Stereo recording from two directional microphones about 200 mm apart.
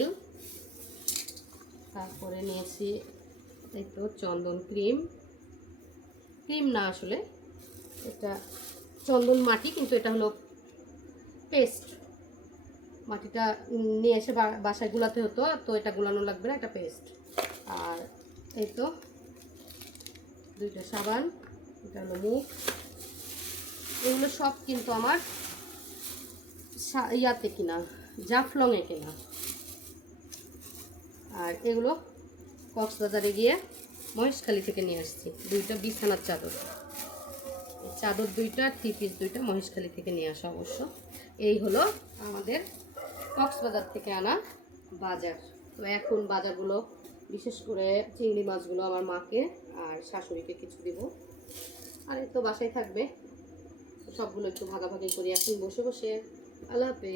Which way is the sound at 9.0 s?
25° left (ahead or behind).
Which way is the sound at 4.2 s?
25° left (ahead or behind).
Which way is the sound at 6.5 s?
25° left (ahead or behind).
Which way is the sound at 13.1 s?
20° left (ahead or behind).